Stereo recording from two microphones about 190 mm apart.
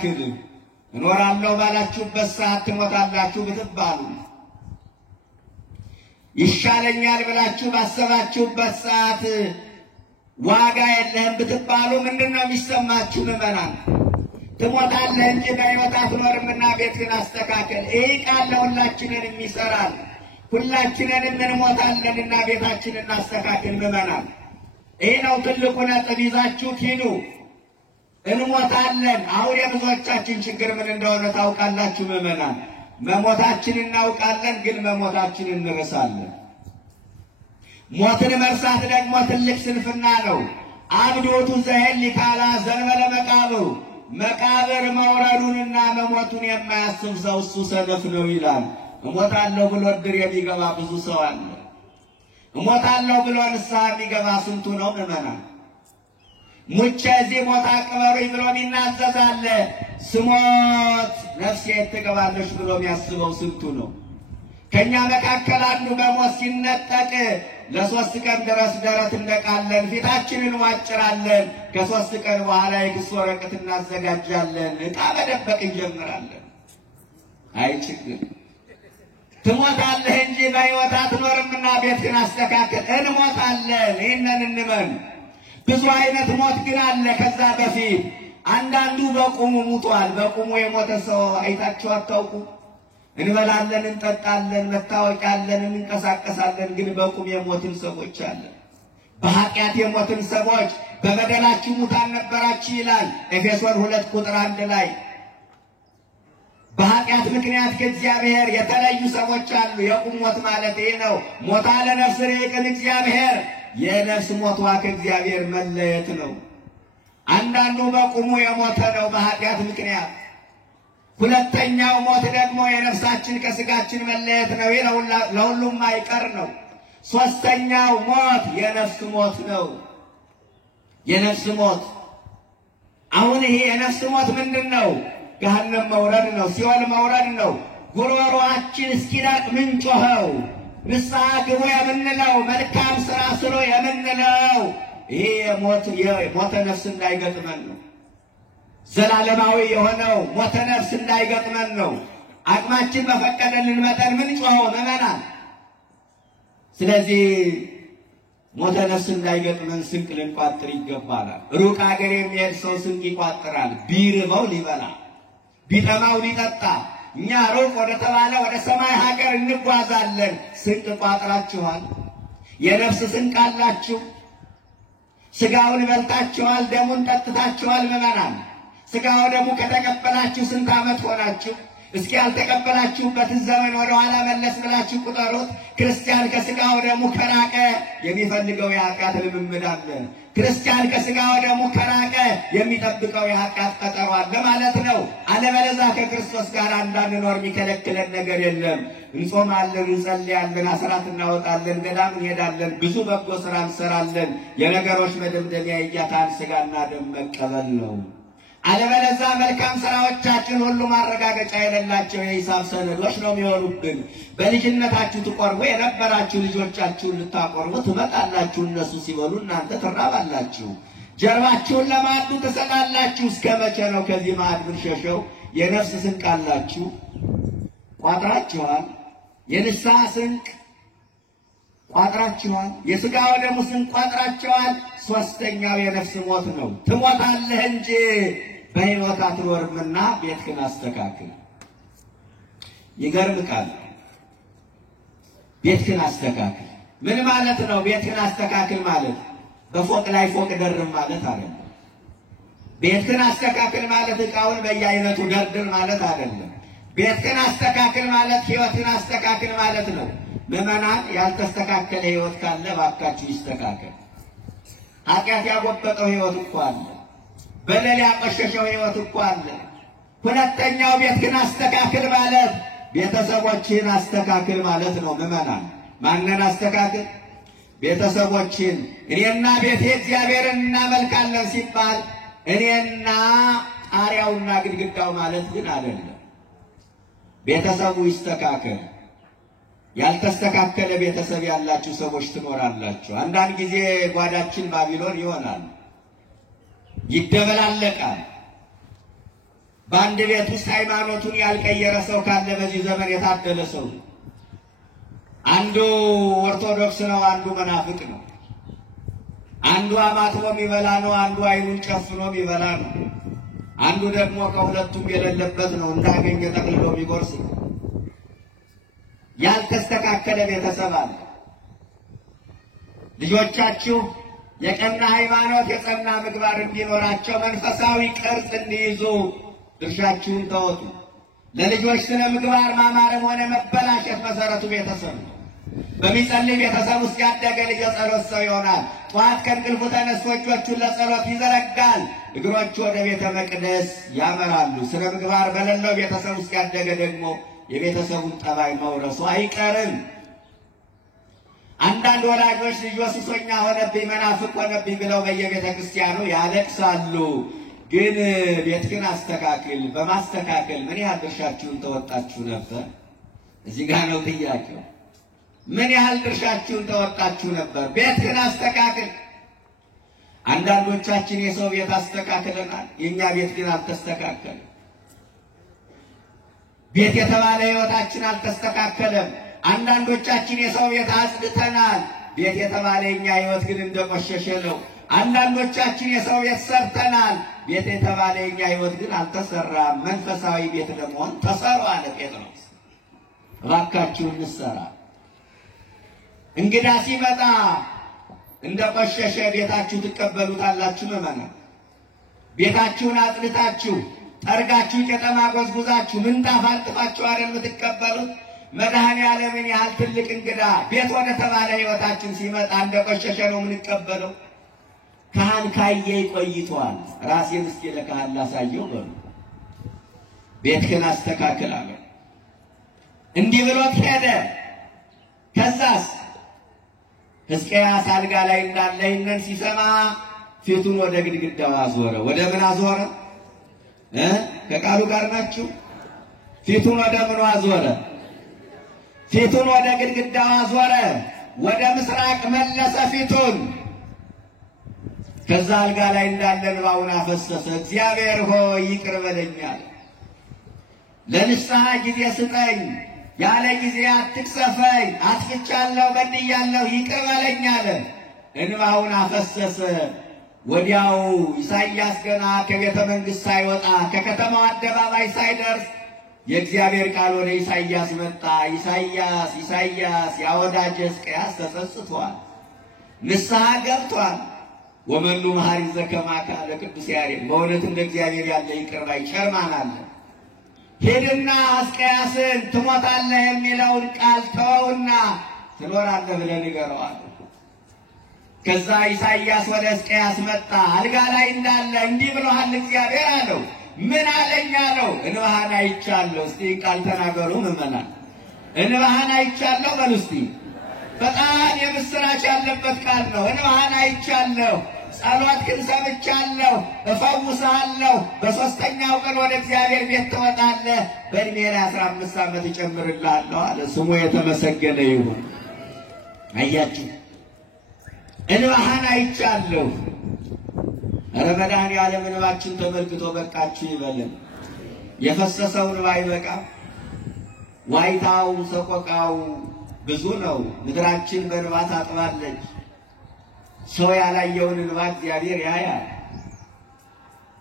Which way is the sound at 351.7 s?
45° left (ahead or behind).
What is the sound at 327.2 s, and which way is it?
A man's voice, 45° left (ahead or behind).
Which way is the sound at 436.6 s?
50° left (ahead or behind).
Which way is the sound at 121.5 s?
50° left (ahead or behind).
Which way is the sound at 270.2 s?
50° left (ahead or behind).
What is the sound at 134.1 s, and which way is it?
Speech, 50° left (ahead or behind).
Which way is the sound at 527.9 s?
45° left (ahead or behind).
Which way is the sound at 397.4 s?
50° left (ahead or behind).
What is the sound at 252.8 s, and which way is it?
Speech, 45° left (ahead or behind).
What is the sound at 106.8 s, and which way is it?
A man's voice, 50° left (ahead or behind).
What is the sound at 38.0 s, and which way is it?
A man's voice, 50° left (ahead or behind).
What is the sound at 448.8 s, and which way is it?
Speech, 50° left (ahead or behind).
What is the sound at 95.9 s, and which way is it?
A man's voice, 45° left (ahead or behind).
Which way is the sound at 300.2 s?
50° left (ahead or behind).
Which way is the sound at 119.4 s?
50° left (ahead or behind).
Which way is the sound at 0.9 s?
45° left (ahead or behind).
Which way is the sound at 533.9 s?
45° left (ahead or behind).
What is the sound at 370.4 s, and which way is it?
Speech, 50° left (ahead or behind).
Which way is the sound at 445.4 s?
45° left (ahead or behind).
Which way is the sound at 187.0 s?
50° left (ahead or behind).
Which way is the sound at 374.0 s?
50° left (ahead or behind).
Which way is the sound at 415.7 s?
45° left (ahead or behind).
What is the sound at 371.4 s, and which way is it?
Speech, 5° left (ahead or behind).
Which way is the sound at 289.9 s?
50° left (ahead or behind).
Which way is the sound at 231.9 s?
45° left (ahead or behind).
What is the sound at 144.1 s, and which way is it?
A man's voice, 45° left (ahead or behind).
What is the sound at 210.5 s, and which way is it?
A man's voice, 50° left (ahead or behind).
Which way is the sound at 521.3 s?
45° left (ahead or behind).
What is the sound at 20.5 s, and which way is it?
A man's voice, 45° left (ahead or behind).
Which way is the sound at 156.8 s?
45° left (ahead or behind).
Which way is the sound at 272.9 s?
50° left (ahead or behind).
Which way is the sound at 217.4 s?
5° left (ahead or behind).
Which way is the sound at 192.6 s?
50° left (ahead or behind).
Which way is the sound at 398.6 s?
50° left (ahead or behind).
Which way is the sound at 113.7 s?
45° left (ahead or behind).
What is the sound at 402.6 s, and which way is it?
A man's voice, 45° left (ahead or behind).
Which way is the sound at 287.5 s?
55° left (ahead or behind).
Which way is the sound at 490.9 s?
50° left (ahead or behind).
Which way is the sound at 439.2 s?
50° left (ahead or behind).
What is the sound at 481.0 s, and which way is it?
Music, 50° left (ahead or behind).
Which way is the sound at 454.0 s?
50° left (ahead or behind).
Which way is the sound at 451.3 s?
50° left (ahead or behind).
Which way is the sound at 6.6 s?
50° left (ahead or behind).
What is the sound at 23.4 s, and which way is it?
A man's voice, 45° left (ahead or behind).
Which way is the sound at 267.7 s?
50° left (ahead or behind).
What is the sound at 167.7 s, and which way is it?
Speech, 45° left (ahead or behind).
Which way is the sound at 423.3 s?
45° left (ahead or behind).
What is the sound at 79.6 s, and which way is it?
Speech, 50° left (ahead or behind).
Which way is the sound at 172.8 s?
50° left (ahead or behind).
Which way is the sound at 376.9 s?
50° left (ahead or behind).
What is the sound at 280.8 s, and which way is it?
Speech, 45° left (ahead or behind).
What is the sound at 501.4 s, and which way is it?
A man's voice, 45° left (ahead or behind).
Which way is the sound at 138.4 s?
50° left (ahead or behind).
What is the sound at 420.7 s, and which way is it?
A man's voice, 45° left (ahead or behind).